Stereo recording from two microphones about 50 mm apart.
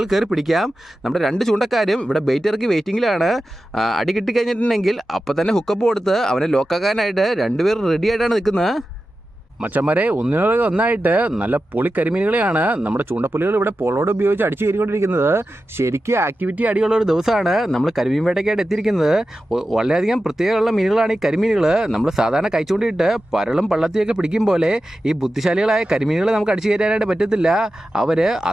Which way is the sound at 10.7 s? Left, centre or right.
Right.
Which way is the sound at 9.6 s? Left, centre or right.
Right.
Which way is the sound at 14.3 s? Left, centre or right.
Right.